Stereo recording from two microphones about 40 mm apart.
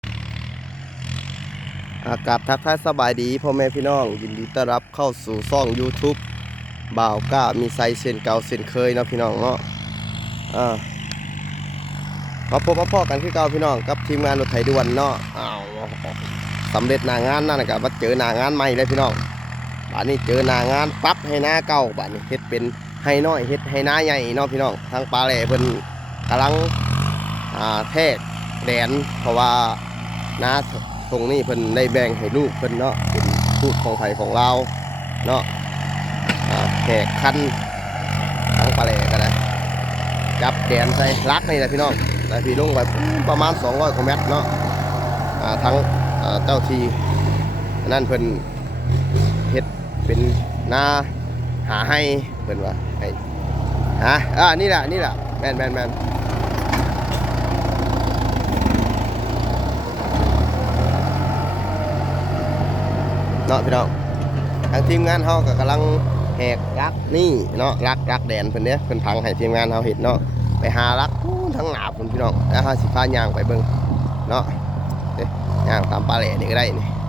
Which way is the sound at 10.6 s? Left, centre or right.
Right.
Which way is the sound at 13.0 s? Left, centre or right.
Left.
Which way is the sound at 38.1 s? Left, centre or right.
Left.